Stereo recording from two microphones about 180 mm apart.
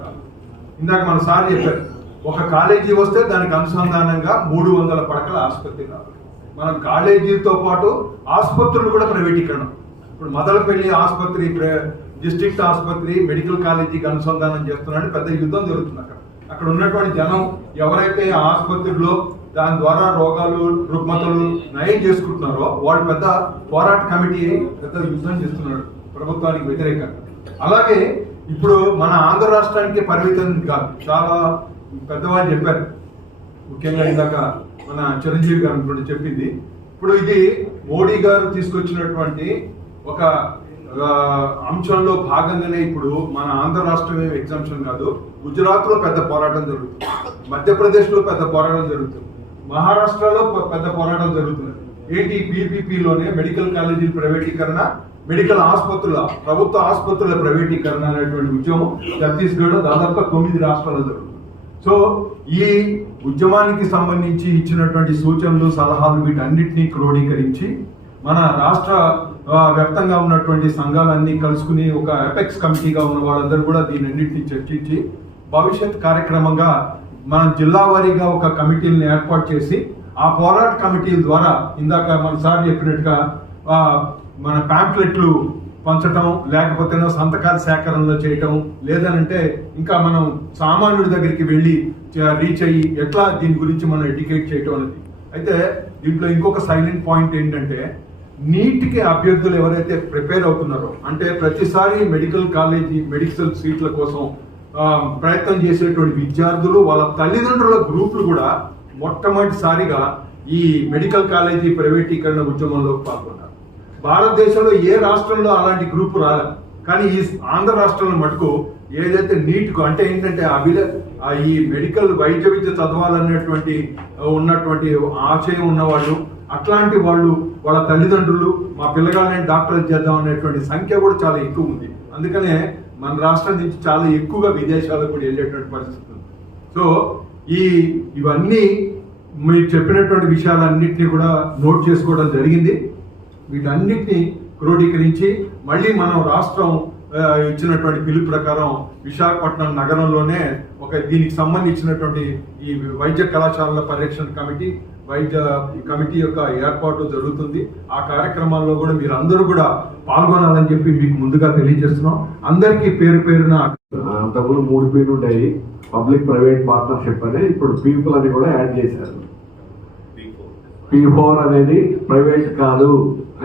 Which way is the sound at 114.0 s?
20° right (ahead or behind).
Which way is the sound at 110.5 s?
15° right (ahead or behind).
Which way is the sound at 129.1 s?
20° right (ahead or behind).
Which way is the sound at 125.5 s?
15° right (ahead or behind).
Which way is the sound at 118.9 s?
20° right (ahead or behind).